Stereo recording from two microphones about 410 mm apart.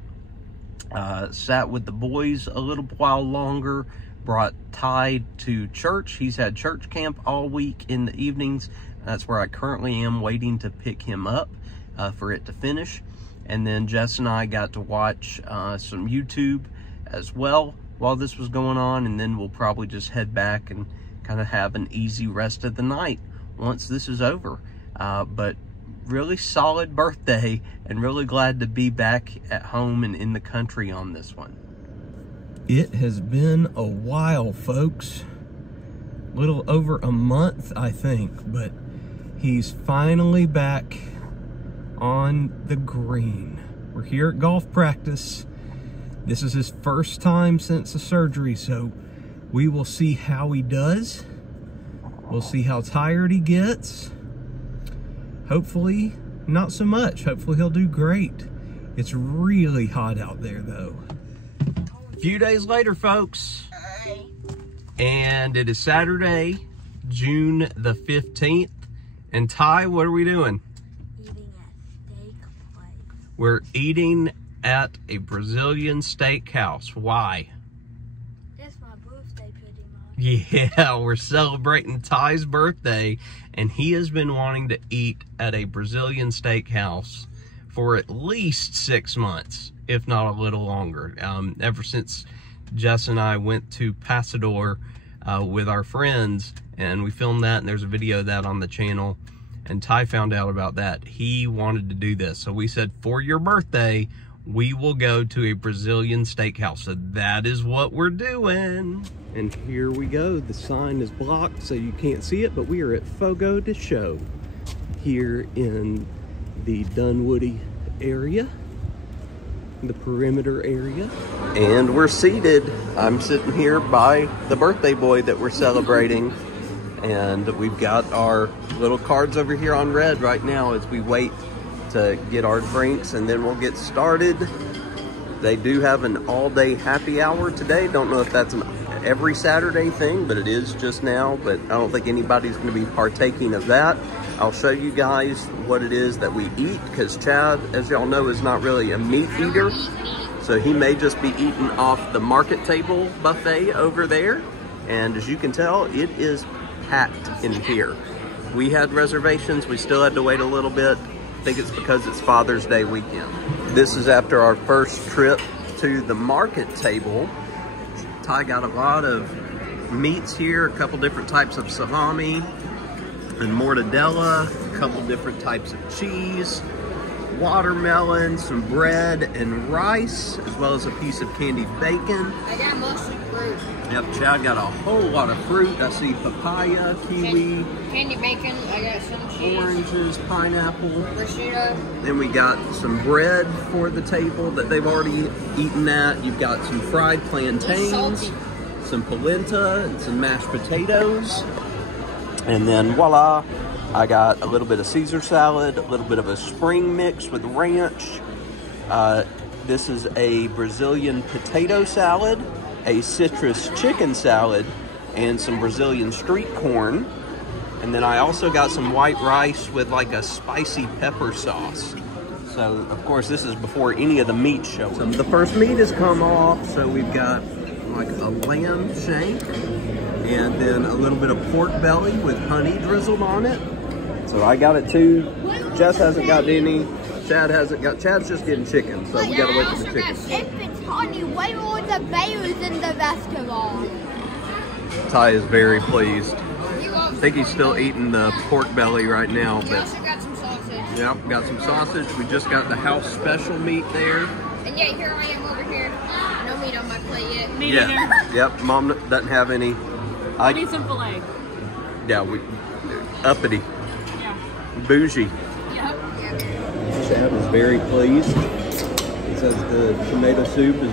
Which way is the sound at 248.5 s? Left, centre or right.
Left.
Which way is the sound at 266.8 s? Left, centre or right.
Centre.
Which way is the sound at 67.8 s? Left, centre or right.
Centre.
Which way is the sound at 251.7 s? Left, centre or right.
Left.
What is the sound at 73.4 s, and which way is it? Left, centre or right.
Speech, centre.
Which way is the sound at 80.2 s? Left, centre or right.
Centre.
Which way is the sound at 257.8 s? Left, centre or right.
Centre.